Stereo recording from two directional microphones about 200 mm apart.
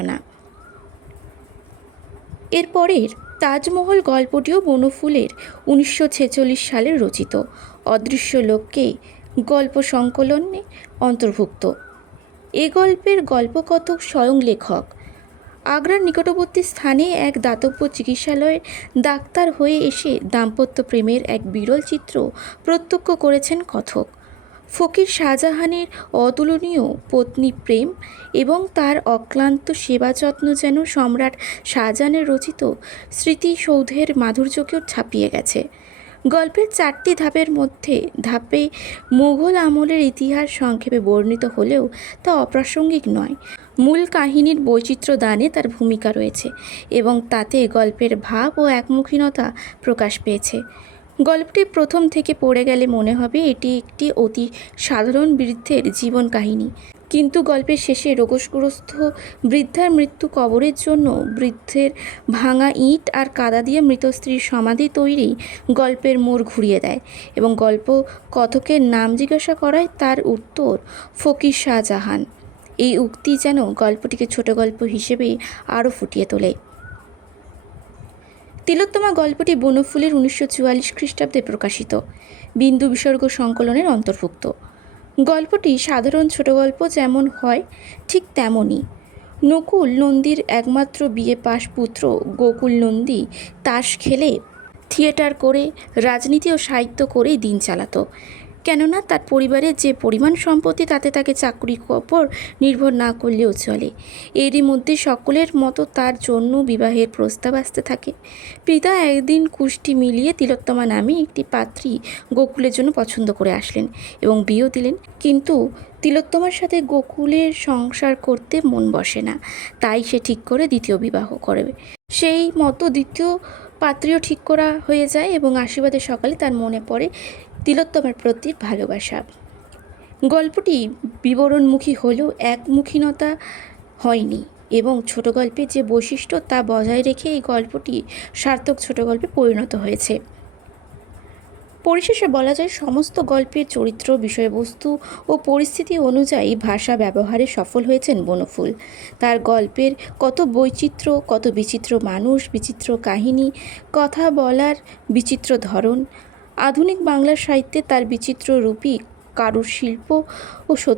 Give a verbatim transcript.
না। এরপরের তাজমহল গল্পটিও বনফুলের উনিশশো ছেচল্লিশ সালে রচিত অদৃশ্য লোককে গল্প সংকলনে অন্তর্ভুক্ত। এ গল্পের গল্পকথক স্বয়ং লেখক। আগ্রার নিকটবর্তী স্থানে এক দাতব্য চিকিৎসালয়ের ডাক্তার হয়ে এসে দাম্পত্য প্রেমের এক বিরল চিত্র প্রত্যক্ষ করেছেন কথক। ফকির শাহজাহানের অতুলনীয় পত্নী প্রেম এবং তার অক্লান্ত সেবা যত্ন যেন সম্রাট শাহজাহানের রচিত স্মৃতিসৌধের মাধুর্যকেও ছাপিয়ে গেছে। গল্পের চারটি ধাপের মধ্যে ধাপে মুঘল আমলের ইতিহাস সংক্ষেপে বর্ণিত হলেও তা অপ্রাসঙ্গিক নয়। মূল কাহিনীর বৈচিত্র্য দানে তার ভূমিকা রয়েছে এবং তাতে গল্পের ভাব ও একমুখীনতা প্রকাশ পেয়েছে। গল্পটি প্রথম থেকে পড়ে গেলে মনে হবে এটি একটি অতি সাধারণ বৃদ্ধের জীবন কাহিনী, কিন্তু গল্পের শেষে রোগগ্রস্ত বৃদ্ধার মৃত্যু কবরের জন্য বৃদ্ধের ভাঙা ইট আর কাদা দিয়ে মৃত স্ত্রীর সমাধি তৈরি গল্পের মোড় ঘুরিয়ে দেয় এবং গল্প কথকের নাম জিজ্ঞাসা করায় তার উত্তর ফকির শাহজাহান। এই উক্তি যেন গল্পটিকে ছোট গল্প হিসেবেই আরও ফুটিয়ে তোলে। তিলোত্তমা গল্পটি বনফুলের উনিশশো চুয়াল্লিশ খ্রিস্টাব্দে প্রকাশিত বিন্দু বিসর্গ সংকলনের অন্তর্ভুক্ত। গল্পটি সাধারণ ছোট গল্প যেমন হয় ঠিক তেমনই। নকুল নন্দীর একমাত্র বিয়ে পাশ পুত্র গোকুল নন্দী তাস খেলে, থিয়েটার করে, রাজনীতি ও সাহিত্য করেই দিন চালাতো। কেননা তার পরিবারের যে পরিমাণ সম্পত্তি তাতে তাকে চাকরির ওপর নির্ভর না করলেও চলে। এরই মধ্যে সকলের মতো তার জন্য বিবাহের প্রস্তাব আসতে থাকে। পিতা একদিন কুষ্টি মিলিয়ে তিলোত্তমা নামে একটি পাত্রী গোকুলের জন্য পছন্দ করে আসলেন এবং বিয়েও দিলেন, কিন্তু তিলোত্তমার সাথে গোকুলের সংসার করতে মন বসে না। তাই সে ঠিক করে দ্বিতীয় বিবাহ করবে। সেই মতো দ্বিতীয় পাত্রীও ঠিক করা হয়ে যায় এবং আশীর্বাদের সকালে তার মনে পড়ে তিলোত্তমার প্রতি ভালোবাসা। গল্পটি বিবরণমুখী হলেও একমুখীনতা হয়নি এবং ছোট গল্পের যে বৈশিষ্ট্য তা বজায় রেখে এই গল্পটি সার্থক ছোট গল্পে পরিণত হয়েছে। পরিশেষে বলা যায় সমস্ত গল্পের চরিত্র, বিষয়বস্তু ও পরিস্থিতি অনুযায়ী ভাষা ব্যবহারে সফল হয়েছেন বনফুল। তার গল্পের কত বৈচিত্র্য, কত বিচিত্র মানুষ, বিচিত্র কাহিনী, কথা বলার বিচিত্র ধরন। আধুনিক বাংলা সাহিত্যে তার বিচিত্র রূপী কারুশিল্প ও সত্য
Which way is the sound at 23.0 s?
45° right (ahead or behind).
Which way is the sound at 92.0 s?
40° right (ahead or behind).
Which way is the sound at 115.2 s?
45° right (ahead or behind).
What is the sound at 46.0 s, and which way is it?
Speech, 45° right (ahead or behind).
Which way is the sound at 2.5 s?
45° right (ahead or behind).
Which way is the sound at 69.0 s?
45° right (ahead or behind).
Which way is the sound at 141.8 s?
45° right (ahead or behind).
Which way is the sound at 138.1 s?
40° right (ahead or behind).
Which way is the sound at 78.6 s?
40° right (ahead or behind).